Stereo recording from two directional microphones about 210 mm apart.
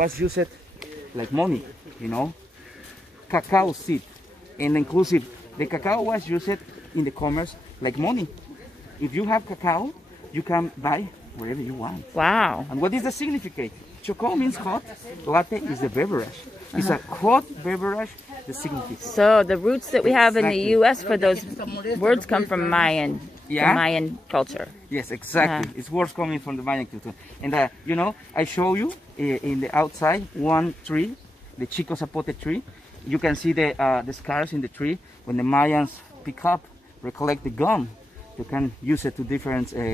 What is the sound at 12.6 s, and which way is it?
Speech, 10° left (ahead or behind).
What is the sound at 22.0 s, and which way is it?
Speech, 5° left (ahead or behind).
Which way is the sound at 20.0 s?
Centre (ahead or behind).